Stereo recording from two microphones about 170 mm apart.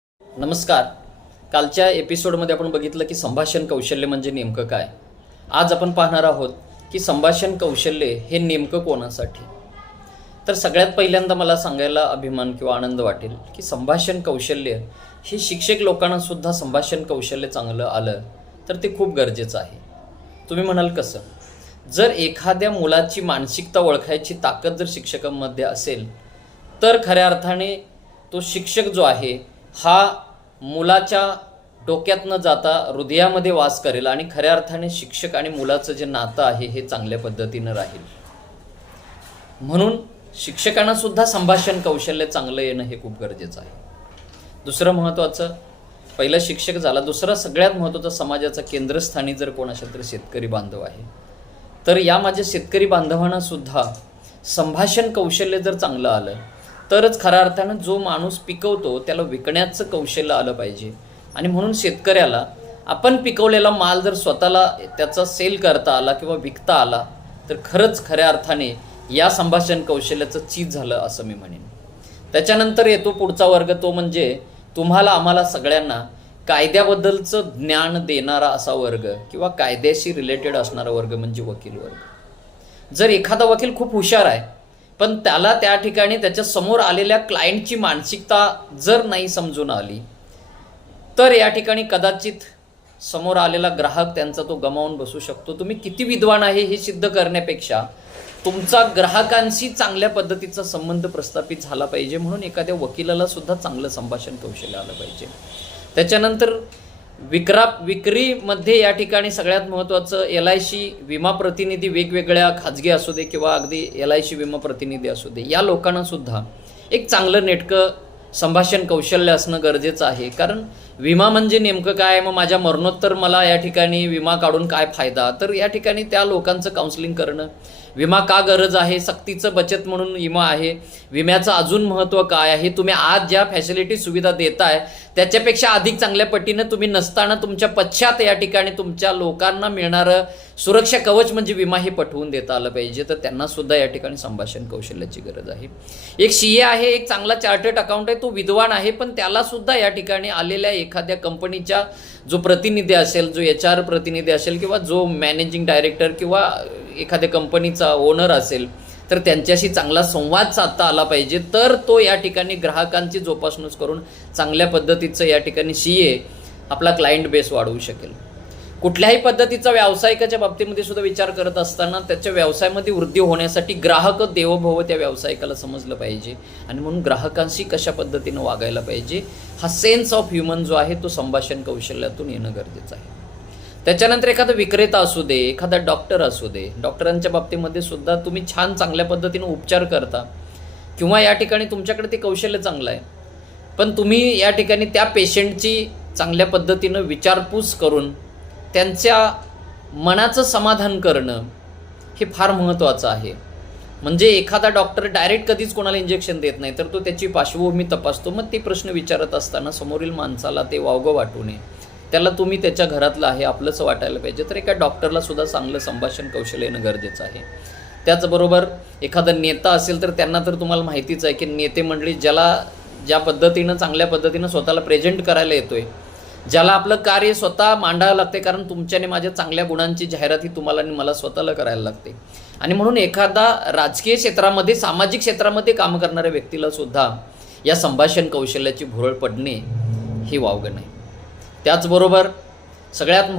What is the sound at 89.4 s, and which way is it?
Speech, centre (ahead or behind).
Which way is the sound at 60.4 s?
50° left (ahead or behind).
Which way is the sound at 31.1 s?
5° right (ahead or behind).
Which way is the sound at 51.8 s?
5° right (ahead or behind).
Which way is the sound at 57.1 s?
5° right (ahead or behind).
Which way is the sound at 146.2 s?
Centre (ahead or behind).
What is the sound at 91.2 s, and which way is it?
Speech, centre (ahead or behind).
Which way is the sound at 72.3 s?
5° right (ahead or behind).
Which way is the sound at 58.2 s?
45° left (ahead or behind).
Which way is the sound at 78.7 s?
50° left (ahead or behind).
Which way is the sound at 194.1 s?
5° right (ahead or behind).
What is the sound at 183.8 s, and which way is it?
Speech, 5° right (ahead or behind).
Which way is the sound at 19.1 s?
5° right (ahead or behind).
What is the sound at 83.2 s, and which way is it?
Speech, 5° right (ahead or behind).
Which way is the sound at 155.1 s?
5° right (ahead or behind).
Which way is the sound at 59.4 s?
5° right (ahead or behind).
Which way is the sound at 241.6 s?
5° right (ahead or behind).